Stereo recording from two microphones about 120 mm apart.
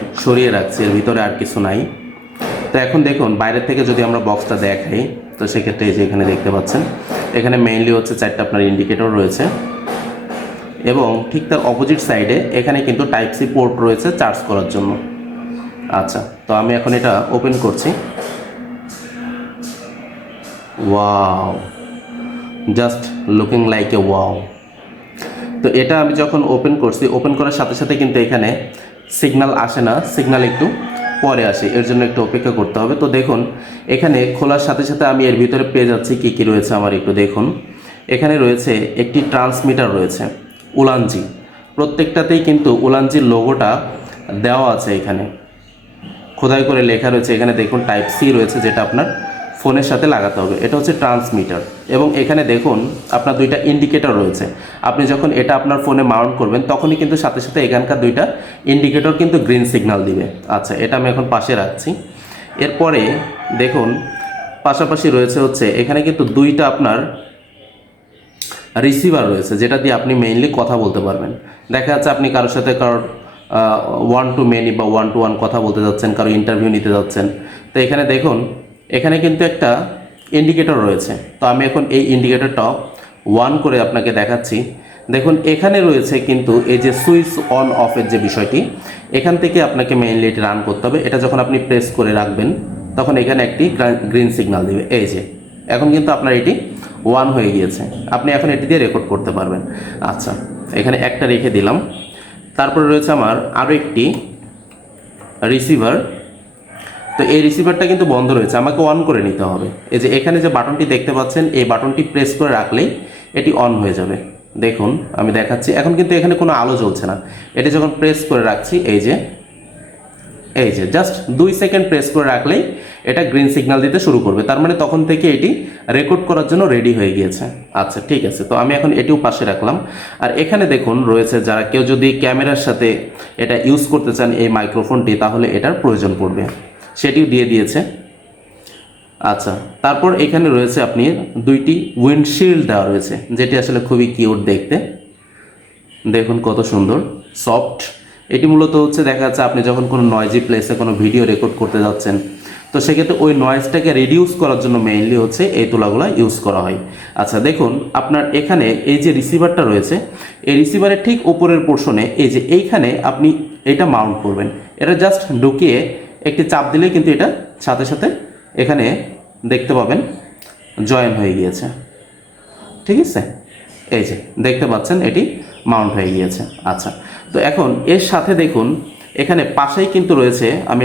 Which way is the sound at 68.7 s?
20° right (ahead or behind).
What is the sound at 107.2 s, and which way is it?
A man's voice, 20° right (ahead or behind).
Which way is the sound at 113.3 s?
20° right (ahead or behind).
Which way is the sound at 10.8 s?
20° right (ahead or behind).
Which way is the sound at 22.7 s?
20° right (ahead or behind).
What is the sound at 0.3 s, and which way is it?
Speech, 20° right (ahead or behind).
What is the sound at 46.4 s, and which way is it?
A man's voice, 25° right (ahead or behind).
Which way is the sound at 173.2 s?
25° right (ahead or behind).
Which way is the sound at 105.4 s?
15° right (ahead or behind).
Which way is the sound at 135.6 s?
25° right (ahead or behind).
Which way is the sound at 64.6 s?
15° right (ahead or behind).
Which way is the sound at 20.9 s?
20° right (ahead or behind).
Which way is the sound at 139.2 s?
20° right (ahead or behind).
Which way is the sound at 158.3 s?
20° right (ahead or behind).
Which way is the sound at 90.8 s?
25° right (ahead or behind).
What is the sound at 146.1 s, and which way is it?
Speech, 20° right (ahead or behind).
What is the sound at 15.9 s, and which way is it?
Speech, 20° right (ahead or behind).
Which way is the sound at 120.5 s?
20° right (ahead or behind).